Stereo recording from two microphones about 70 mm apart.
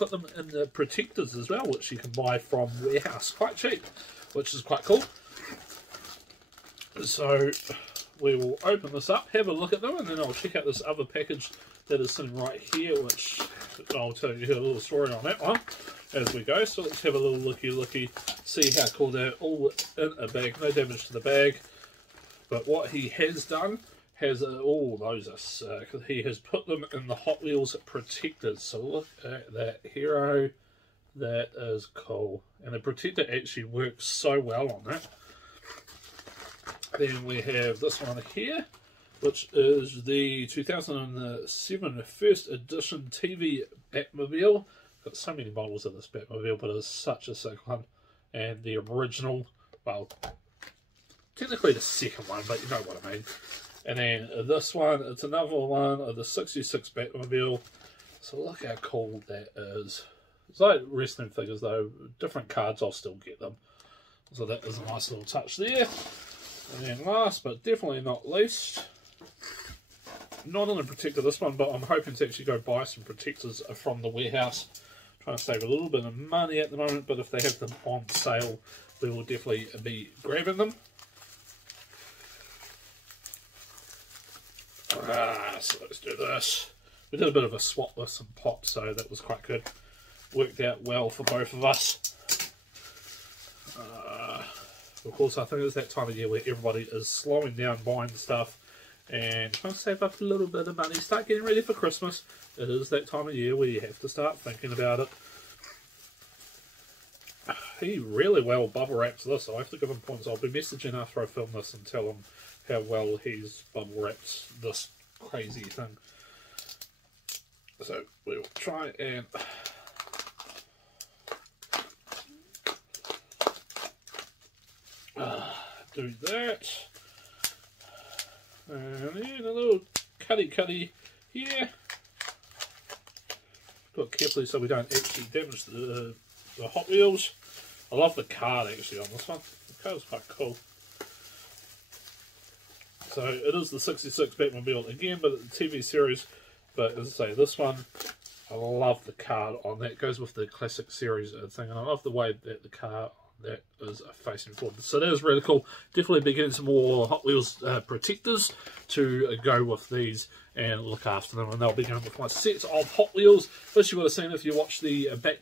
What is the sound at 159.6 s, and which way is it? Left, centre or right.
Speech, left.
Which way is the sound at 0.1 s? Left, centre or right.
Centre.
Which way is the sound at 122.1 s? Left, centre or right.
Left.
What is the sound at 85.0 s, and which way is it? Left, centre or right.
Sheep, centre.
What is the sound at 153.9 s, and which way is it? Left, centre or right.
Speech, centre.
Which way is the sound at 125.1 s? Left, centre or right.
Centre.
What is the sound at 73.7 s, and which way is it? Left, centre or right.
Speech, centre.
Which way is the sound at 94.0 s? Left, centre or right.
Centre.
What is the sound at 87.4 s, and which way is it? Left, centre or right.
Speech, left.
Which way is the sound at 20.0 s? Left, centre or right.
Centre.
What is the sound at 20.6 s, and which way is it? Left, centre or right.
Speech, left.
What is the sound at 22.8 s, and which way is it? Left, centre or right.
Speech, left.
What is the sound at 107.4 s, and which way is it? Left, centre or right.
Speech, left.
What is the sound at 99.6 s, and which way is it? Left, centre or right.
Speech, left.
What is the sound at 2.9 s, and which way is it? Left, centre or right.
Speech, centre.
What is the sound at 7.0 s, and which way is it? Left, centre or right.
Speech, centre.